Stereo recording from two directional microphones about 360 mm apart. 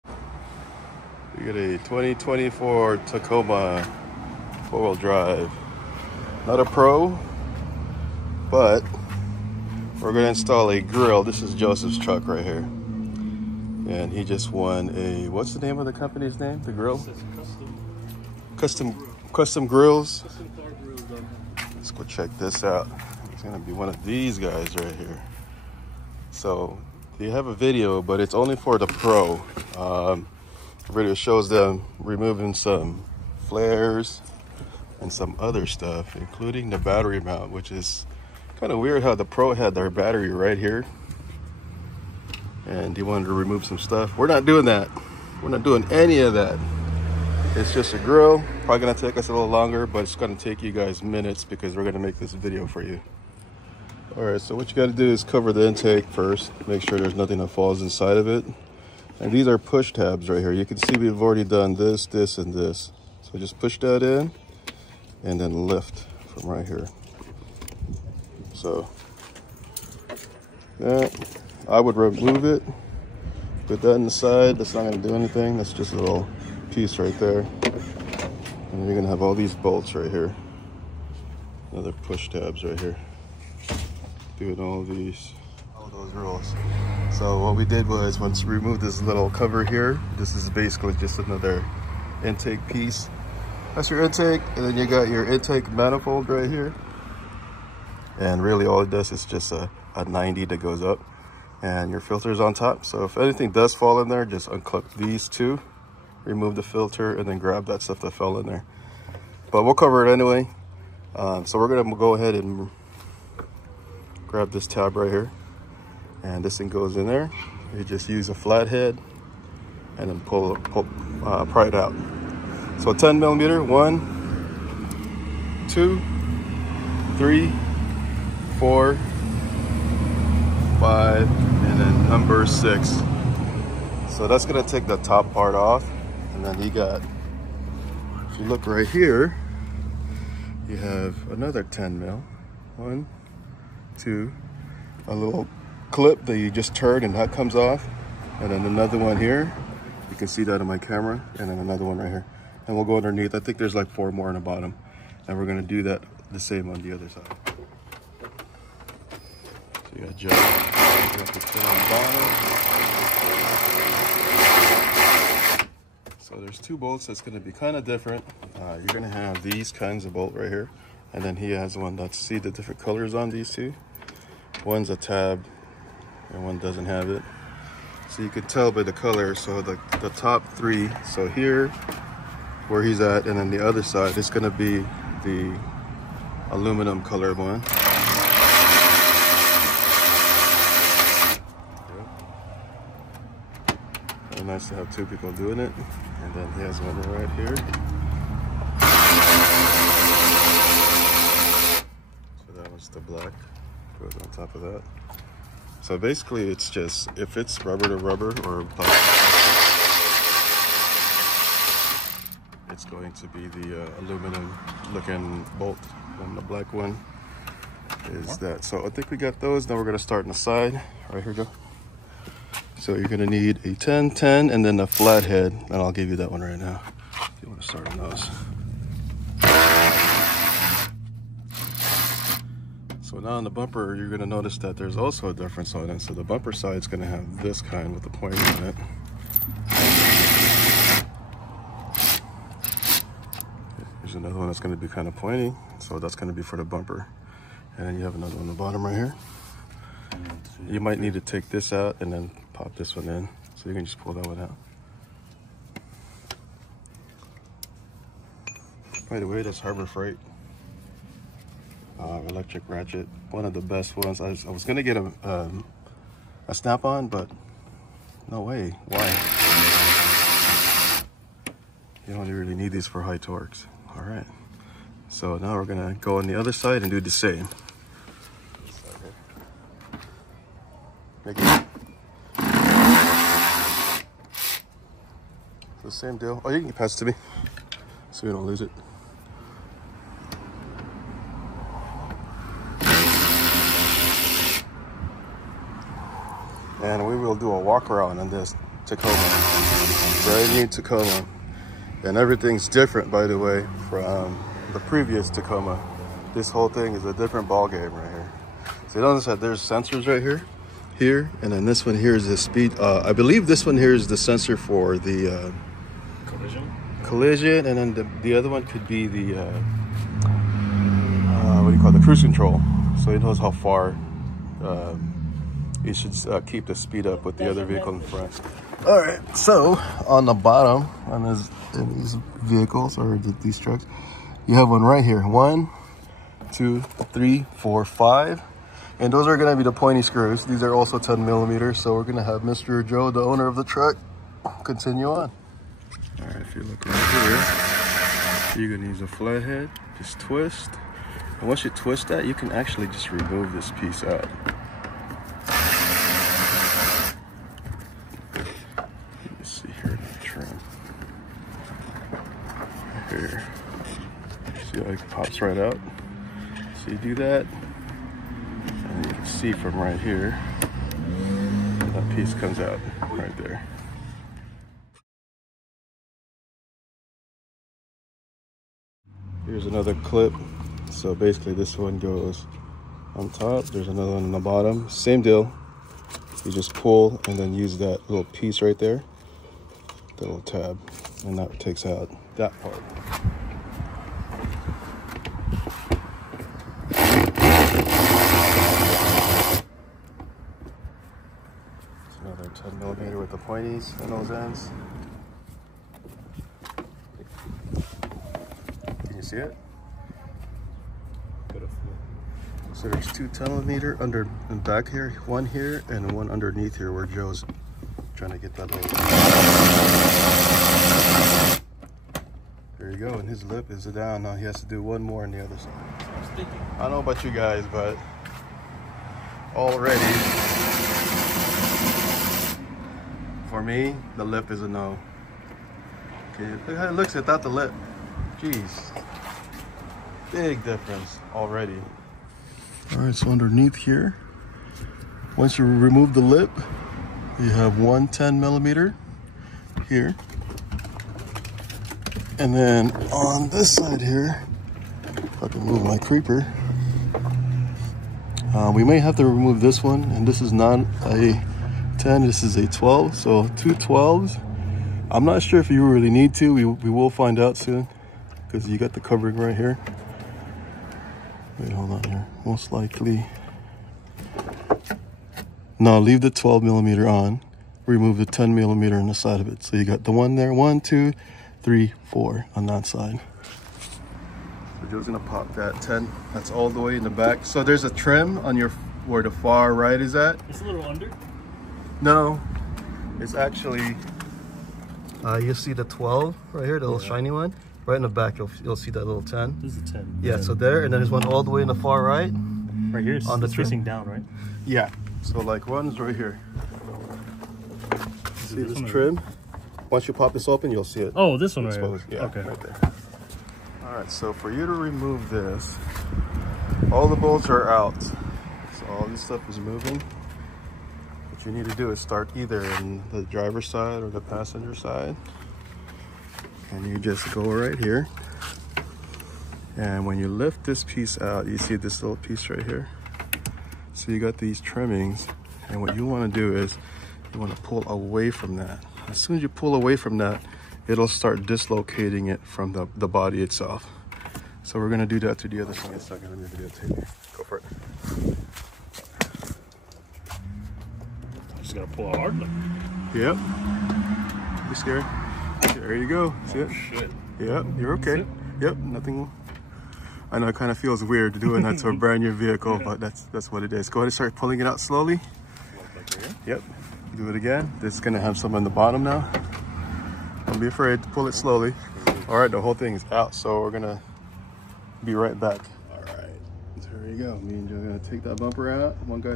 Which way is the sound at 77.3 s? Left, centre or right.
Centre.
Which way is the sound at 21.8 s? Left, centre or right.
Centre.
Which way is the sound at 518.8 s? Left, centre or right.
Centre.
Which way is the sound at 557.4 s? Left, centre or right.
Centre.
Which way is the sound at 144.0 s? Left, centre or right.
Centre.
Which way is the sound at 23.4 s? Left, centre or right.
Centre.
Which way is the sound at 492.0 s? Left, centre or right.
Centre.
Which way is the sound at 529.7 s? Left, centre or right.
Centre.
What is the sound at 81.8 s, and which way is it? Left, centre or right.
Speech, centre.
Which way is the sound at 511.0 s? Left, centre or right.
Centre.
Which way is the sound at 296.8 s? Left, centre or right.
Centre.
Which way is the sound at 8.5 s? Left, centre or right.
Centre.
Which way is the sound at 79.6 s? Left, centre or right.
Centre.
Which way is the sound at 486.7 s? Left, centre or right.
Centre.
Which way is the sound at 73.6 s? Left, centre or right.
Centre.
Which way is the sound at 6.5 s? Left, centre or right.
Centre.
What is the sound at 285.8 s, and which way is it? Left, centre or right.
Speech, centre.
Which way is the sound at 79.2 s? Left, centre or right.
Centre.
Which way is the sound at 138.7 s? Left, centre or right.
Centre.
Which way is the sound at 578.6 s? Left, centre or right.
Left.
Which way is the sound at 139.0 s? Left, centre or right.
Centre.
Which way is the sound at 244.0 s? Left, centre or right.
Centre.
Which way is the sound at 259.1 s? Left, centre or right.
Centre.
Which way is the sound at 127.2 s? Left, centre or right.
Centre.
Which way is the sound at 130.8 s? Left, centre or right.
Centre.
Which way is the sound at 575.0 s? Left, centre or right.
Centre.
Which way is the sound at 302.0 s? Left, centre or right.
Centre.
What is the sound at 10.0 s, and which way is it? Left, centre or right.
Speech, centre.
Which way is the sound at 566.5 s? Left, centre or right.
Centre.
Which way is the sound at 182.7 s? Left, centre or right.
Centre.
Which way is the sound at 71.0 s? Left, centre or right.
Centre.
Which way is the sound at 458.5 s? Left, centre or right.
Centre.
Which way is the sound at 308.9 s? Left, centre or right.
Centre.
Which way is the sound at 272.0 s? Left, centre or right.
Centre.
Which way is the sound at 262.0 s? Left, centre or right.
Centre.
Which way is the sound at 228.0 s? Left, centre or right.
Centre.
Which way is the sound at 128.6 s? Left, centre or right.
Centre.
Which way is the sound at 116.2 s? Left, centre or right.
Centre.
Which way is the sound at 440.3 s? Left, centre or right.
Centre.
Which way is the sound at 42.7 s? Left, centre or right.
Centre.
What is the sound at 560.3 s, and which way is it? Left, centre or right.
A man's voice, centre.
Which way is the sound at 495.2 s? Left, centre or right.
Centre.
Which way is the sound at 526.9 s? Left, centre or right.
Centre.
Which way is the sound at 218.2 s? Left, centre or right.
Centre.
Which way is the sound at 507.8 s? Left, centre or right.
Centre.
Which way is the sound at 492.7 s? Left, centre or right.
Centre.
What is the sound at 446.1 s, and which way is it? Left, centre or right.
Speech, centre.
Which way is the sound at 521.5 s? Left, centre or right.
Centre.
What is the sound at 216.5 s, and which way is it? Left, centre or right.
Speech, centre.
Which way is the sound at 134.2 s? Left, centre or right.
Centre.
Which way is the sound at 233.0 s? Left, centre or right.
Centre.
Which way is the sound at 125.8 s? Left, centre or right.
Centre.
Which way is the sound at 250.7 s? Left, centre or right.
Centre.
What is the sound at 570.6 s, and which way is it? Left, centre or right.
A man's voice, centre.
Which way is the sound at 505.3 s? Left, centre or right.
Centre.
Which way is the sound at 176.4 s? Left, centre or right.
Centre.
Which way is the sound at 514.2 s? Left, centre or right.
Centre.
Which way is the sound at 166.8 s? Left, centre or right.
Centre.